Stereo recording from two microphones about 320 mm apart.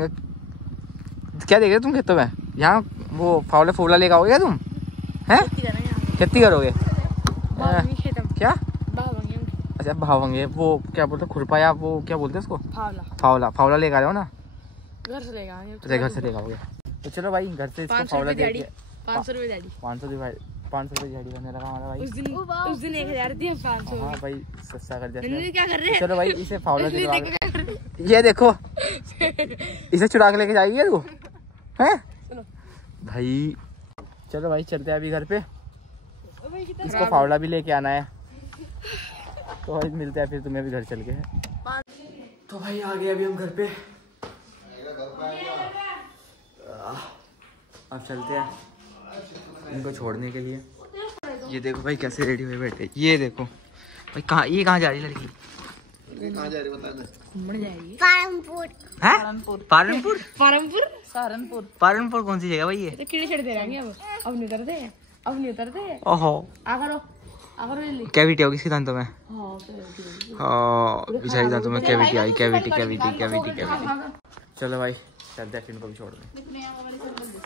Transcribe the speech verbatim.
क्या देख रहे तुम खेतों में? यहाँ वो फावले फूला लेकर आओगे तुम? हैं खेती करोगे क्या? अच्छा भावंगे, वो क्या बोलते खुरपा या वो क्या बोलते हैं उसको? फावला। फावला फावला लेकर आ रहे हो ना? घर से लेकर आओगे? अच्छा घर से लेकर आओगे तो चलो भाई घर से इसको फावला दे दिया। पाँच सौ रुपये दिहाड़ी। पाँच सौ रुपये पाँच सौ रुपये दिहाड़ी करने लगा हमारा भाई। उस दिन उस दिन एक हजार दिया पाँच सौ। हाँ भाई सस्ता कर दिया। क्या कर रहे हैं? चलो भाई इसे फावला दे। ये देखो इसे चुरा के लेके जाएगी तू हैं भाई? चलो भाई चलते हैं अभी घर पे, इसको फावला भी लेके आना है तो भाई मिलते हैं फिर तुम्हें भी घर चल के। तो भाई आ गए अभी हम घर पे, अब चलते हैं इनको छोड़ने के लिए। ये देखो भाई कैसे रेडी हुए बैठे। ये देखो भाई कहाँ ये कहाँ जा रही लड़की? कहाँ जा रही बता दे? पालनपुर। पालनपुर पालनपुर पालनपुर सहारनपुर। पालनपुर कौन सी जगह भाई? ये कीड़े छड़ दे रहे अब अब नहीं उतरते हैं अब नहीं उतरते हैं। ओहो आ करो आ करो। कैविटी होगी इसके दांतों में? हाँ बेचारी दांतों में कैविटी आई। Cavity cavity cavity cavity. चलो भाई चलते हैं फिर इनको भी छोड़ दें।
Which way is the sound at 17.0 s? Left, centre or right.
Centre.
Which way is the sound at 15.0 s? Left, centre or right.
Centre.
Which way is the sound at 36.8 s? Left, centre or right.
Right.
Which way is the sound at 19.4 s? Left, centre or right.
Right.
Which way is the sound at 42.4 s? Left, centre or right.
Centre.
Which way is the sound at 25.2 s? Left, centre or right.
Right.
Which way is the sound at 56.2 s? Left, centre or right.
Right.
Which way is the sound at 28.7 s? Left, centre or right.
Centre.